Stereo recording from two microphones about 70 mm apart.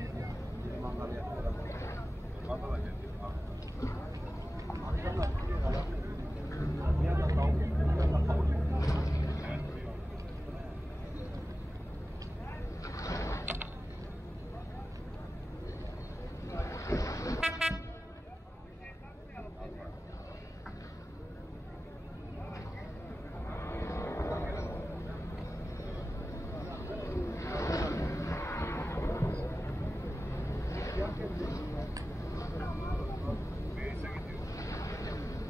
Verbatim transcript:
Mangal yapıyorlar. Mangala geliyor. Mangallar. Bir yanda tavuk, bir yanda tavuk.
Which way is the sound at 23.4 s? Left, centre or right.
Left.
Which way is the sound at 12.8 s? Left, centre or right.
Left.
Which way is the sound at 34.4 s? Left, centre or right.
Left.